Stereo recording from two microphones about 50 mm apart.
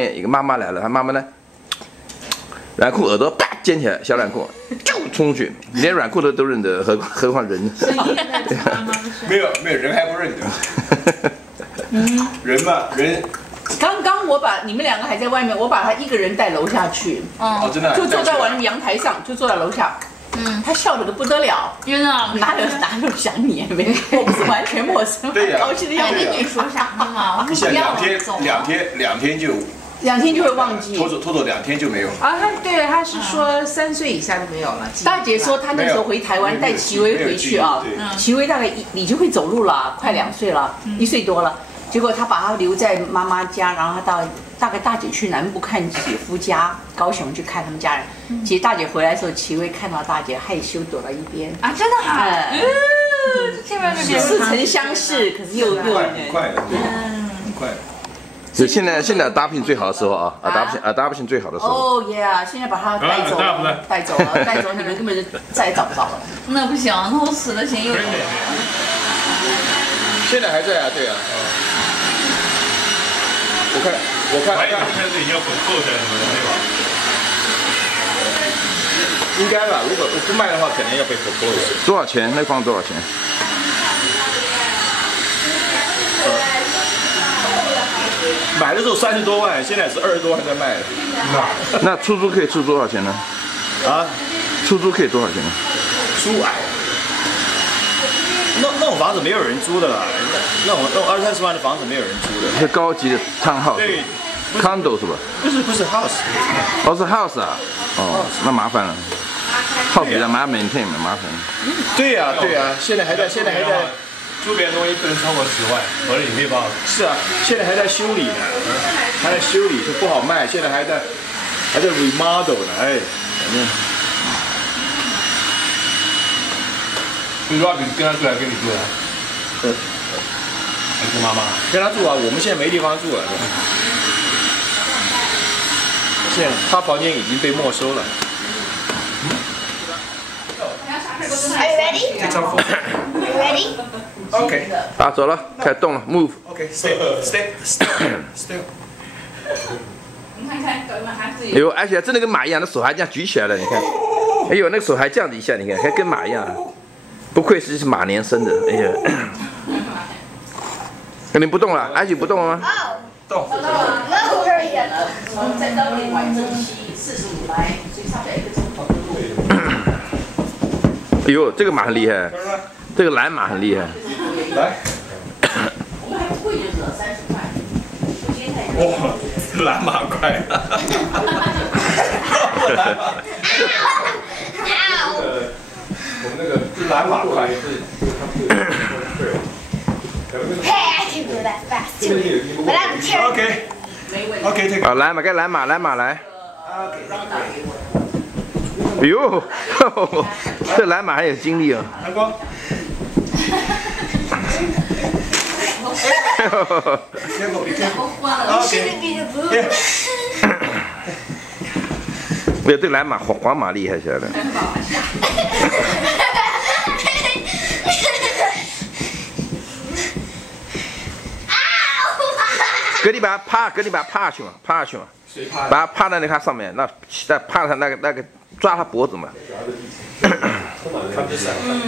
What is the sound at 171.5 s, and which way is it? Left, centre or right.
Speech, centre.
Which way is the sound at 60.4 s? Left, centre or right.
Left.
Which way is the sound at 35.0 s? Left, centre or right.
Left.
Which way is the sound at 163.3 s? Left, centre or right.
Centre.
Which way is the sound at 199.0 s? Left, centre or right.
Right.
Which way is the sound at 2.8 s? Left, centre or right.
Centre.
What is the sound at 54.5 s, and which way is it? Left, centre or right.
A woman's voice, left.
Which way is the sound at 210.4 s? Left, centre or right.
Right.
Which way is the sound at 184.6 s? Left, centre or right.
Centre.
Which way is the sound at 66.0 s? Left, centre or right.
Centre.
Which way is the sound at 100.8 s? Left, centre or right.
Centre.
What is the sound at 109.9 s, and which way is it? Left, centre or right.
Speech, centre.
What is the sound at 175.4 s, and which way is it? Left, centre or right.
Cough, centre.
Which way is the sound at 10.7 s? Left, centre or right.
Right.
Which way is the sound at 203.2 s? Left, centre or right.
Left.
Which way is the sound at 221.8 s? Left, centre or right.
Centre.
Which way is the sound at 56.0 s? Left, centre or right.
Centre.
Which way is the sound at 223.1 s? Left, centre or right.
Right.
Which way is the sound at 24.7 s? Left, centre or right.
Left.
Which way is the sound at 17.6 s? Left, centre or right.
Centre.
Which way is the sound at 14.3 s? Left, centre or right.
Left.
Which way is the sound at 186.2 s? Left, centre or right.
Centre.